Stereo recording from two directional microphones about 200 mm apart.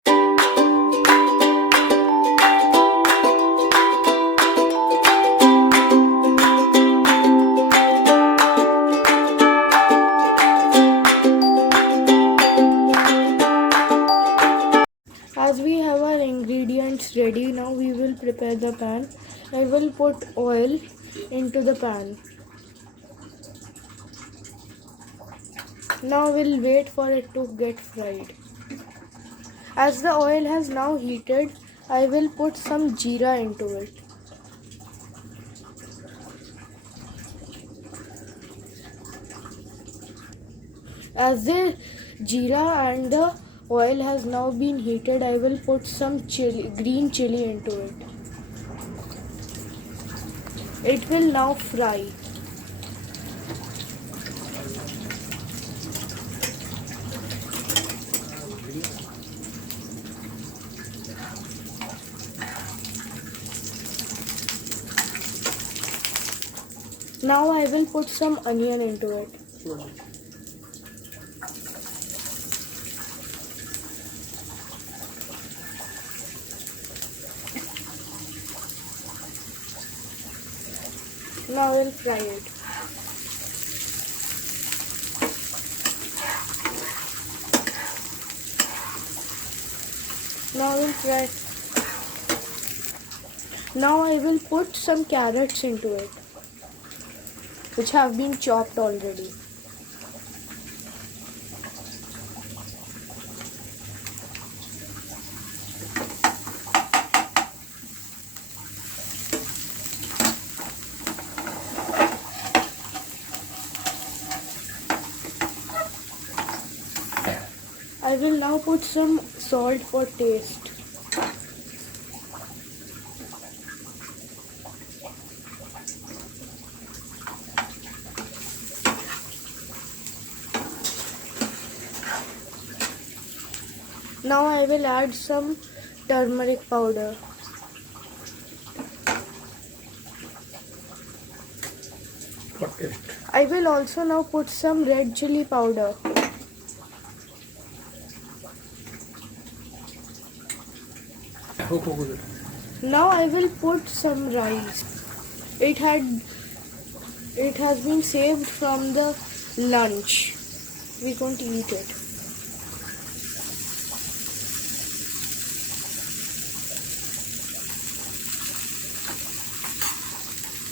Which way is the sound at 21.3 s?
25° left (ahead or behind).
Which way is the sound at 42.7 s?
25° left (ahead or behind).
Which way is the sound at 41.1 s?
25° left (ahead or behind).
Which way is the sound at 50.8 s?
30° left (ahead or behind).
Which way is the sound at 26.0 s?
30° left (ahead or behind).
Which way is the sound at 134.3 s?
20° left (ahead or behind).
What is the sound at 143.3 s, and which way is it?
Speech, 15° left (ahead or behind).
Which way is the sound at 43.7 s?
25° left (ahead or behind).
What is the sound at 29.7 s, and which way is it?
A woman's voice, 10° left (ahead or behind).